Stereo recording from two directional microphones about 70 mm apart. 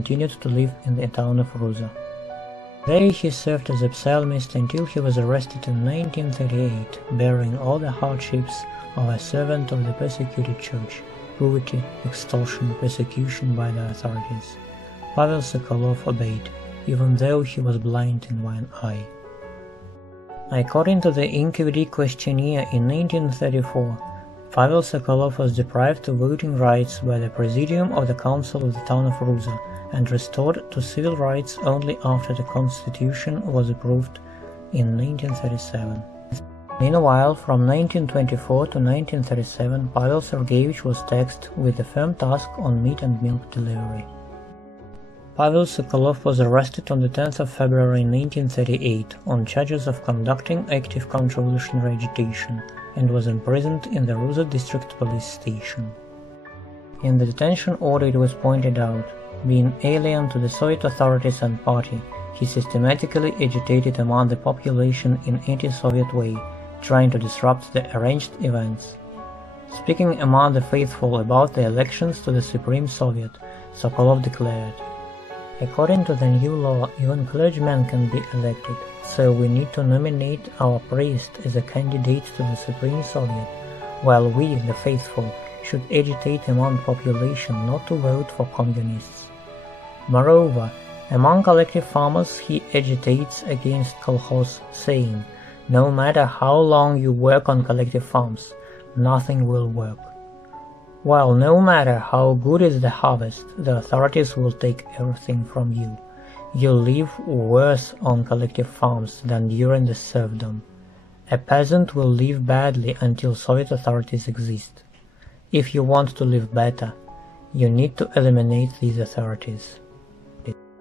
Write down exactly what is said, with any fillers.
continued to live in the town of Ruza. There he served as a psalmist until he was arrested in nineteen thirty-eight, bearing all the hardships of a servant of the persecuted church: poverty, extortion, persecution by the authorities. Pavel Sokolov obeyed, even though he was blind in one eye. According to the N K V D questionnaire in nineteen thirty-four, Pavel Sokolov was deprived of voting rights by the Presidium of the Council of the town of Ruza and restored to civil rights only after the constitution was approved in nineteen thirty-seven. Meanwhile, from nineteen twenty-four to nineteen thirty-seven, Pavel Sergeyevich was taxed with a firm task on meat and milk delivery. Pavel Sokolov was arrested on the tenth of February nineteen thirty-eight on charges of conducting active counter-revolutionary agitation and was imprisoned in the Ruza district police station. In the detention order it was pointed out, being alien to the Soviet authorities and party, he systematically agitated among the population in anti-Soviet way, trying to disrupt the arranged events. Speaking among the faithful about the elections to the Supreme Soviet, Sokolov declared, "According to the new law, even clergymen can be elected, so we need to nominate our priest as a candidate to the Supreme Soviet, while we, the faithful, should agitate among the population not to vote for communists. Moreover, among collective farmers he agitates against kolkhoz, saying, no matter how long you work on collective farms, nothing will work. While no matter how good is the harvest, the authorities will take everything from you. You'll live worse on collective farms than during the serfdom. A peasant will live badly until Soviet authorities exist. If you want to live better, you need to eliminate these authorities."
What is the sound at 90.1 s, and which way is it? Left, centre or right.
Speech, left.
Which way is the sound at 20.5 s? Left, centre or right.
Centre.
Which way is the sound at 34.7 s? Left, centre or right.
Centre.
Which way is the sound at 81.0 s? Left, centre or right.
Left.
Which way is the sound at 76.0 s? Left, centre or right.
Left.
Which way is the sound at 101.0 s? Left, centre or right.
Left.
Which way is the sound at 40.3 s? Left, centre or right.
Left.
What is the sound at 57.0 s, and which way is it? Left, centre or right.
Speech, left.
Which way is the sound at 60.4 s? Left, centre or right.
Left.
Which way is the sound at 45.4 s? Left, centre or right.
Centre.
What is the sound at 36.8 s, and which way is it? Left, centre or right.
Speech, left.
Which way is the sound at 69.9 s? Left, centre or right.
Left.